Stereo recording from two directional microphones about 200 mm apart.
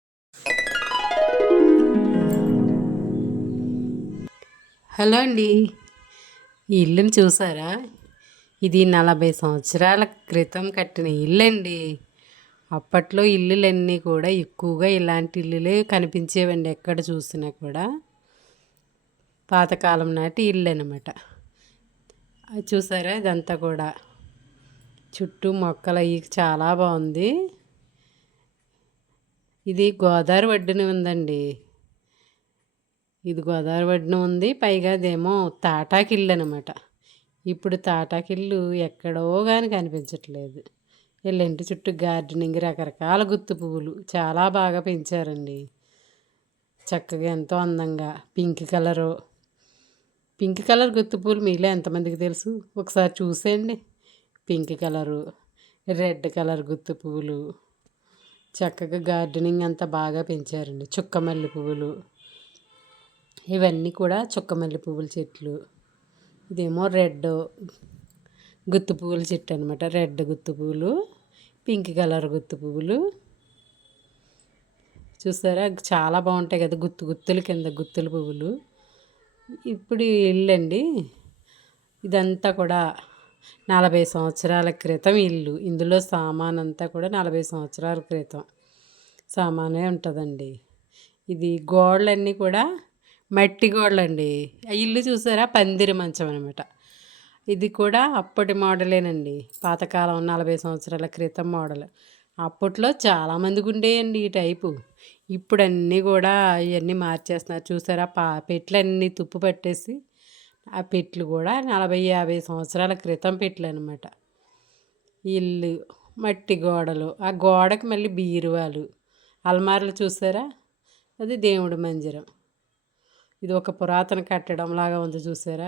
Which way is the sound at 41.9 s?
30° right (ahead or behind).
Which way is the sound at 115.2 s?
35° right (ahead or behind).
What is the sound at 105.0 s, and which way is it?
Speech, 40° right (ahead or behind).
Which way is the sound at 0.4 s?
Centre (ahead or behind).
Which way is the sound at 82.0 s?
30° right (ahead or behind).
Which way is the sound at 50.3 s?
30° right (ahead or behind).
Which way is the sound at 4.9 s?
45° right (ahead or behind).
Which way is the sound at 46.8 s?
30° right (ahead or behind).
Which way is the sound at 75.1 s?
30° right (ahead or behind).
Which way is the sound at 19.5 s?
40° right (ahead or behind).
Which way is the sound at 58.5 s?
25° right (ahead or behind).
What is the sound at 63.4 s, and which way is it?
Speech, 25° right (ahead or behind).